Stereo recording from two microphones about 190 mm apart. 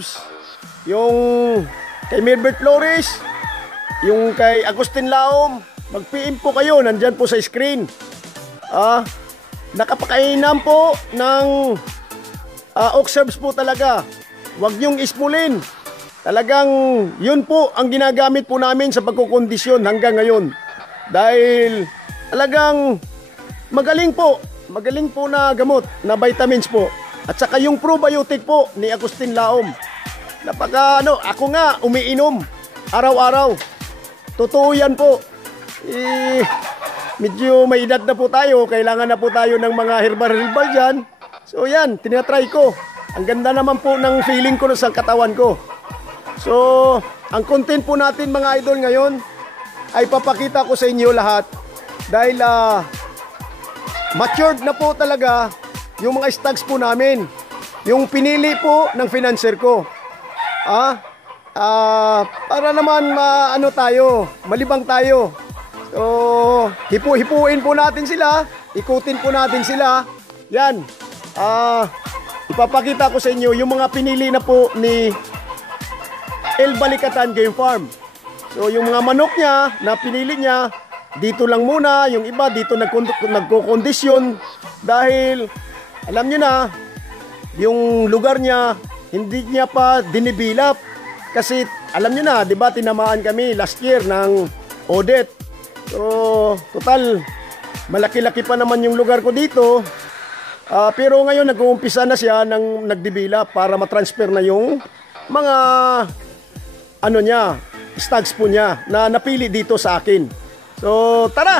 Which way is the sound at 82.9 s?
20° left (ahead or behind).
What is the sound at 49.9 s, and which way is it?
Speech, centre (ahead or behind).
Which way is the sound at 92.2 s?
15° left (ahead or behind).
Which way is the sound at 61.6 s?
5° left (ahead or behind).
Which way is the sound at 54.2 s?
10° left (ahead or behind).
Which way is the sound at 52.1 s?
10° left (ahead or behind).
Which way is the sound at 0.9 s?
10° left (ahead or behind).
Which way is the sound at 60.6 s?
5° left (ahead or behind).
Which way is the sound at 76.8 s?
10° left (ahead or behind).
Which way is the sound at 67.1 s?
10° left (ahead or behind).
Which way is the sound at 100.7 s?
15° left (ahead or behind).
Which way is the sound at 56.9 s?
10° left (ahead or behind).